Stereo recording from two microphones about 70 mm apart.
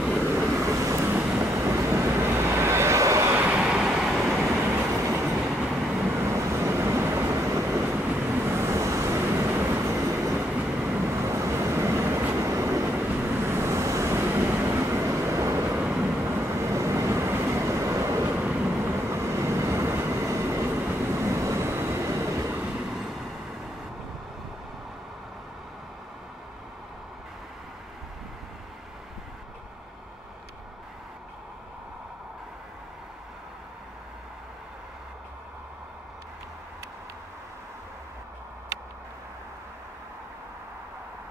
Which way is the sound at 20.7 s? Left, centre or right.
Right.